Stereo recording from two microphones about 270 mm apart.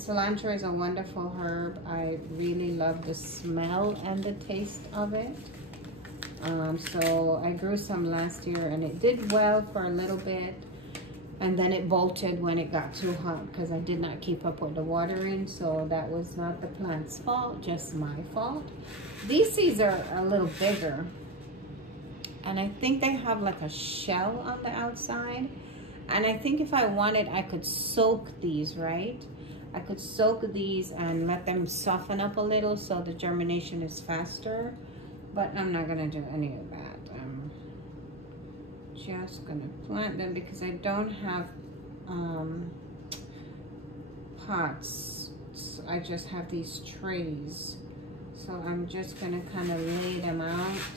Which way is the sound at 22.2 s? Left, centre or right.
Right.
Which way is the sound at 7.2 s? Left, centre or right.
Right.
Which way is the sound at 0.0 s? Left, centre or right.
Centre.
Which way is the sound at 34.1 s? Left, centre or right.
Right.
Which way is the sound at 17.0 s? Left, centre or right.
Right.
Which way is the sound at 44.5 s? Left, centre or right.
Right.